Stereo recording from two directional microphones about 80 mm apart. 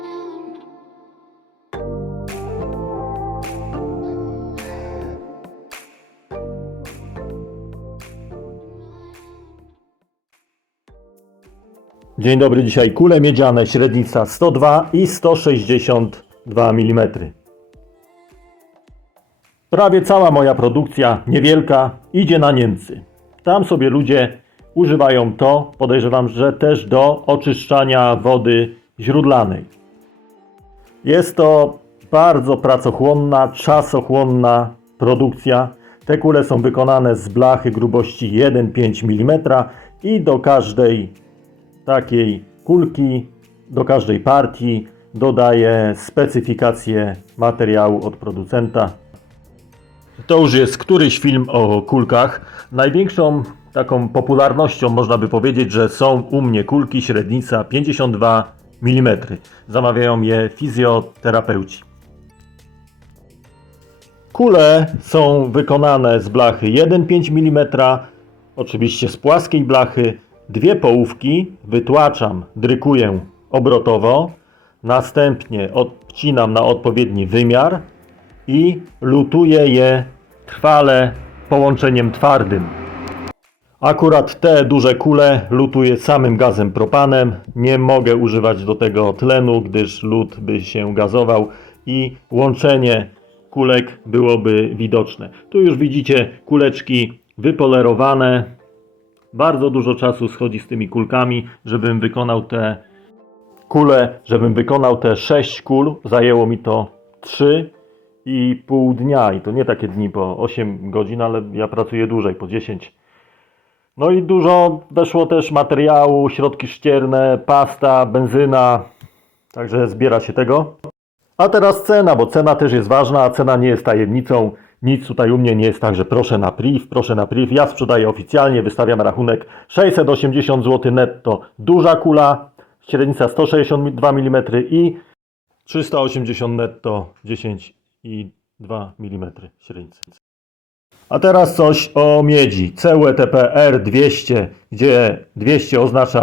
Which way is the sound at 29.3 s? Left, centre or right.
Left.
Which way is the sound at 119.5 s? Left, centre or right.
Left.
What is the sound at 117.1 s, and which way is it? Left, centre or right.
Speech, centre.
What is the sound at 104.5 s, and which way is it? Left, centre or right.
Speech, centre.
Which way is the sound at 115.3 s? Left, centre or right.
Left.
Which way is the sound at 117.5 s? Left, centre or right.
Centre.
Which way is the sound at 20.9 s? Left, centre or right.
Left.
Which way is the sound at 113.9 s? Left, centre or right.
Centre.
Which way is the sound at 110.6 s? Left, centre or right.
Centre.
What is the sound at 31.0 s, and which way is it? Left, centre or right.
Speech, left.